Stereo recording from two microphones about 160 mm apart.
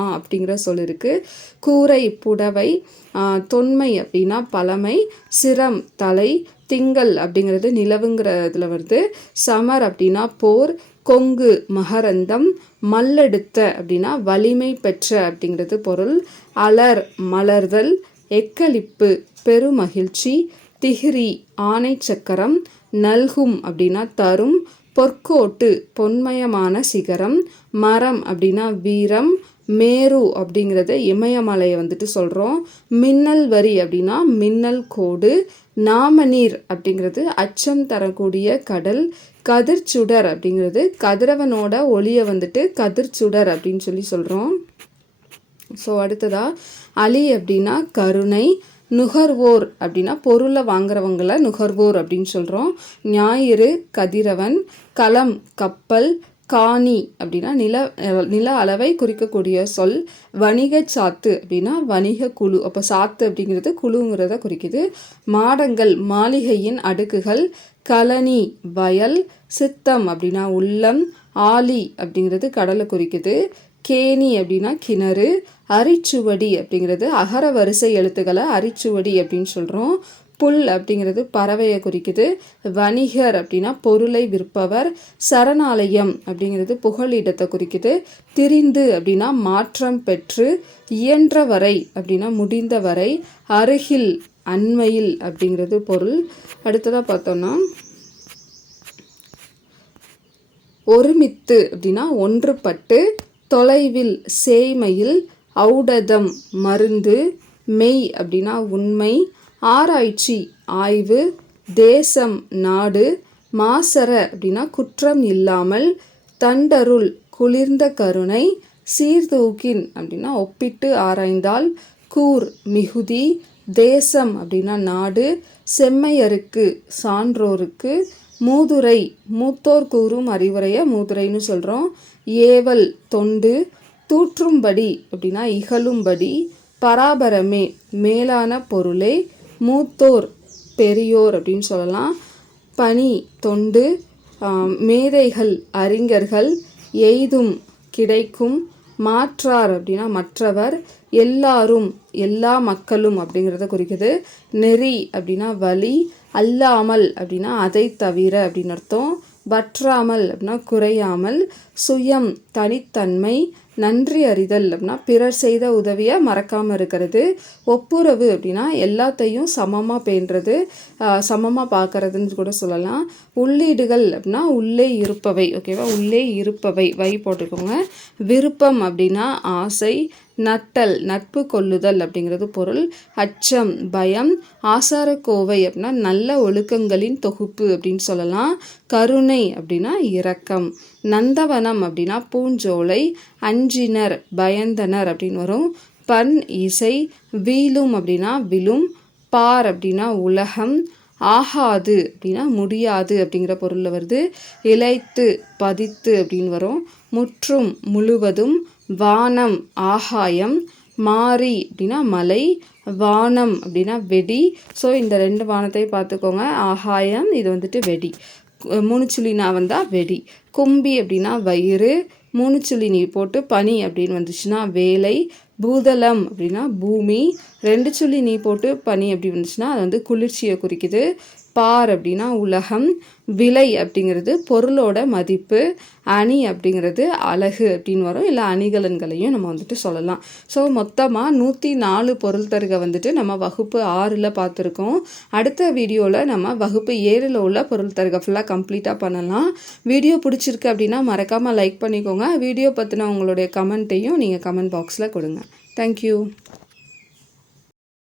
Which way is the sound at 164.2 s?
20° left (ahead or behind).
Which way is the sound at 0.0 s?
25° left (ahead or behind).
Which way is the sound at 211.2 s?
5° left (ahead or behind).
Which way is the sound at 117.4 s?
20° left (ahead or behind).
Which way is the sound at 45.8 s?
25° left (ahead or behind).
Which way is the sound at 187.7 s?
Centre (ahead or behind).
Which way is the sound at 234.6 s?
5° left (ahead or behind).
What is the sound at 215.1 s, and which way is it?
A woman's voice, 15° left (ahead or behind).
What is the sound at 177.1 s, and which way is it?
Speech, 5° left (ahead or behind).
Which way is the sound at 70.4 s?
25° left (ahead or behind).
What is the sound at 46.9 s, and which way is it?
Speech, 25° left (ahead or behind).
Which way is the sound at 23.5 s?
25° left (ahead or behind).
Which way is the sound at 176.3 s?
60° left (ahead or behind).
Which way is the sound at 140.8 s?
20° left (ahead or behind).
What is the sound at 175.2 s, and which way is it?
Speech, 5° left (ahead or behind).